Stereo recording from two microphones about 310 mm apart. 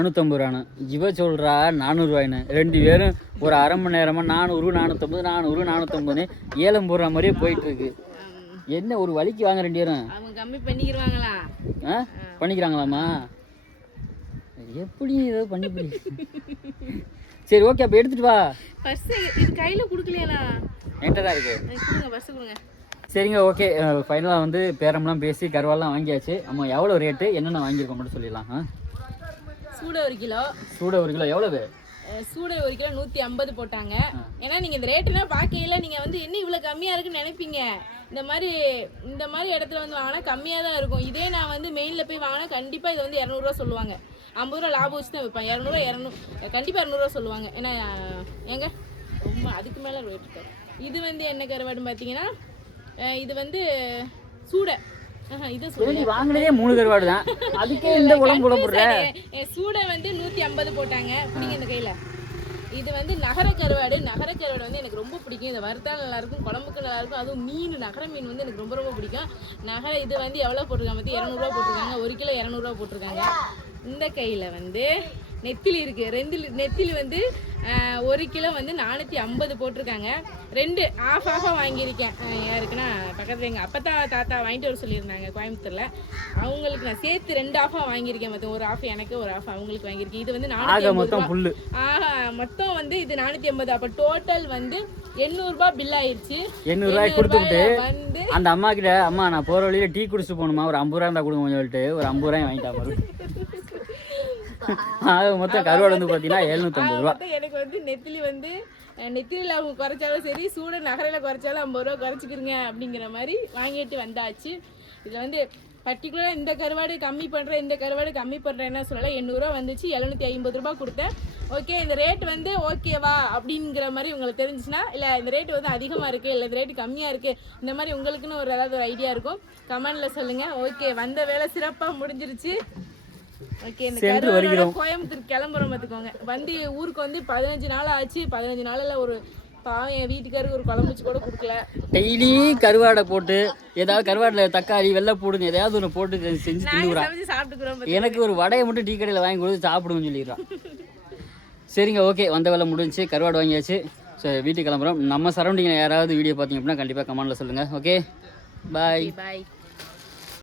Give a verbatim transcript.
நானூற்றம்பது ரூபாண்ணே. இவ சொல்கிறா நானூறுரூவாயிண்ணே. ரெண்டு பேரும் ஒரு அரை மணி நேரமாக நானூறு நானூற்றம்பது நானூறு நானூற்றம்பதுன்னு ஏலம் போடுற மாதிரியே போயிட்டுருக்கு. என்ன ஒரு வலிக்கு வாங்க ரெண்டு பேரும் கம்மி பண்ணிக்கிறாங்களா? ஆ பண்ணிக்கிறாங்களாம்மா? எப்படி ஏதோ பண்ணி சரி ஓகே அப்போ எடுத்துகிட்டு வா. பர்ஸு இது கையில் கொடுக்கலையா? என்கிட்ட தான் இருக்குது. பர்ஸு கொடுங்க. சரிங்க ஓகே ஃபைனலாக வந்து பேரம்லாம் பேசி கருவாலாம் வாங்கியாச்சு. அம்மா எவ்வளோ ரேட்டு என்னென்ன வாங்கியிருக்கோம் மட்டும் சொல்லிடலாம். ஆ சூடை ஒரு கிலோ. சூடை ஒரு கிலோ எவ்வளவு? சூடை ஒரு கிலோ நூற்றி ஐம்பது போட்டாங்க. ஏன்னா நீங்கள் இந்த ரேட்டெல்லாம் பார்க்கையில நீங்கள் வந்து என்ன இவ்வளோ கம்மியாக இருக்குன்னு நினைப்பீங்க. இந்த மாதிரி இந்த மாதிரி இடத்துல வந்து வாங்கினா கம்மியாக தான் இருக்கும். இதே நான் வந்து மெயினில் போய் வாங்கினா கண்டிப்பாக இதை வந்து இரநூறுவா சொல்லுவாங்க. ஐம்பது ரூபா லாபம் வச்சு தான் வைப்பேன். இரநூறுவா இரநூறு கண்டிப்பாக இரநூறுவா சொல்லுவாங்க. ஏன்னா ஏங்க ரொம்ப அதுக்கு மேலே ரேட் இருக்கும். இது வந்து என்ன கருவாடுன்னு பார்த்தீங்கன்னா இது வந்து சூடை. வாங்கினதே மூணு கருவாடு தான். அதுக்கே இந்த குழம்பு போடுறேன். சூடை வந்து நூற்றி ஐம்பது போட்டாங்க. பிடிங்க இந்த கையில். இது வந்து நகர கருவாடு. நகர கருவாடு வந்து எனக்கு ரொம்ப பிடிக்கும். இந்த வறுத்தா நல்லாயிருக்கும், குழம்புக்கு நல்லாயிருக்கும். அதுவும் மீன் நகர மீன் வந்து எனக்கு ரொம்ப ரொம்ப பிடிக்கும். நகர இது வந்து எவ்வளோ போட்டிருக்காங்க பற்றி இரநூறுவா போட்டிருக்காங்க. ஒரு கிலோ இரநூறுவா போட்டிருக்காங்க. இந்த கையில் வந்து நெத்திலி இருக்குது. ரெண்டு நெத்திலி வந்து ஒரு கிலோ வந்து நானூற்றி ஐம்பது போட்டிருக்காங்க. ரெண்டு ஆஃப் ஆஃபாக வாங்கியிருக்கேன். யாருக்குன்னா பக்கத்தில் எங்கள் அப்பத்தா தாத்தா வாங்கிட்டு வர சொல்லியிருந்தாங்க கோயம்புத்தூரில். அவங்களுக்கு நான் சேர்த்து ரெண்டு ஆஃபாக வாங்கியிருக்கேன். மொத்தம் ஒரு ஆஃப் எனக்கு ஒரு ஆஃப் அவங்களுக்கு வாங்கியிருக்கேன். இது வந்து நானூற்றி ஐம்பது ஆஹா மொத்தம் வந்து இது நானூற்றி ஐம்பது. அப்போ டோட்டல் வந்து எண்ணூறுபா பில் ஆயிடுச்சு. எண்ணூறுபாய் கொடுத்துட்டு வந்து அந்த அம்மா கிட்ட அம்மா நான் போகிற வழியில் டீ குடிச்சிட்டு போகணுமா ஒரு ஐம்பது ரூபா இருந்தால் கொடுங்க சொல்லிட்டு ஒரு ஐம்பது ரூபாய் வாங்கிட்டா பாரு. மொத்தம் கருவாடு வந்து பார்த்தீங்கன்னா எழுநூற்றி ஐம்பது ரூபா. எனக்கு வந்து நெத்திலி வந்து நெத்திலியில் அவங்க குறைச்சாலும் சரி சூட நகரையில் குறைச்சாலும் ஐம்பது ரூபா குறைச்சிக்கிறங்க அப்படிங்கிற மாதிரி வாங்கிட்டு வந்தாச்சு. இதில் வந்து பர்டிகுலராக இந்த கருவாடு கம்மி பண்ணுறேன் இந்த கருவாடு கம்மி பண்ணுறேன்னா சொல்லலை. எண்ணூறுரூவா வந்துச்சு. எழுநூற்றி ஐம்பது ரூபா கொடுத்தேன். ஓகே இந்த ரேட் வந்து ஓகேவா அப்படிங்கிற மாதிரி உங்களுக்கு தெரிஞ்சுச்சுன்னா இல்லை இந்த ரேட்டு வந்து அதிகமாக இருக்குது இல்லை இந்த ரேட்டு கம்மியாக இருக்குது இந்த மாதிரி உங்களுக்குன்னு ஒரு ஏதாவது ஒரு ஐடியா இருக்கும் கமெண்டில் சொல்லுங்கள். ஓகே வந்த வேலை சிறப்பாக முடிஞ்சிருச்சு. ஓகே இந்த கருவாடோட கோயம்புத்தூர் கிளம்புறோம் பார்த்துக்கோங்க. வந்து ஊருக்கு வந்து பதினஞ்சு நாள் ஆச்சு. பதினஞ்சு நாளில் ஒரு பாவம் என் வீட்டுக்காருக்கு ஒரு குழம்பு வச்சு கூட கொடுக்கல. டெய்லி கருவாடை போட்டு ஏதாவது கருவாடில் தக்காளி வெள்ளை போடுங்க எதையாவது ஒன்று போட்டு செஞ்சு தின்னுறான். சாப்பிட்டுக்கிறோம். எனக்கு ஒரு வடையை மட்டும் டீ கடையில் வாங்கி கொடுத்து சாப்பிடுவோம்னு சொல்லிடுறான். சரிங்க ஓகே வந்த வேலை முடிஞ்சு கருவாடு வாங்கியாச்சு. சரி வீட்டுக்கு கிளம்புறோம். நம்ம சரௌண்டிங்கில் யாராவது வீடியோ பார்த்தீங்க அப்படின்னா கண்டிப்பாக கமெண்டில் சொல்லுங்கள். ஓகே பாய் பாய்.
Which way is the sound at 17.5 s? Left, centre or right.
Centre.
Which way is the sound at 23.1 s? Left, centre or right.
Centre.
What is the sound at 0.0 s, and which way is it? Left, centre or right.
Speech, centre.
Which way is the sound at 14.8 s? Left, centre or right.
Centre.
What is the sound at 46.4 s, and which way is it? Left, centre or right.
Speech, centre.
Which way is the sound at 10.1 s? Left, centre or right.
Left.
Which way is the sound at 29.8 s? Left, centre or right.
Centre.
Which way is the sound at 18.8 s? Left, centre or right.
Left.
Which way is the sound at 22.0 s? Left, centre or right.
Left.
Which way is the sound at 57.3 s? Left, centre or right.
Centre.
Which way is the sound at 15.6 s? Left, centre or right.
Left.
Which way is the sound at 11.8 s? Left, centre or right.
Centre.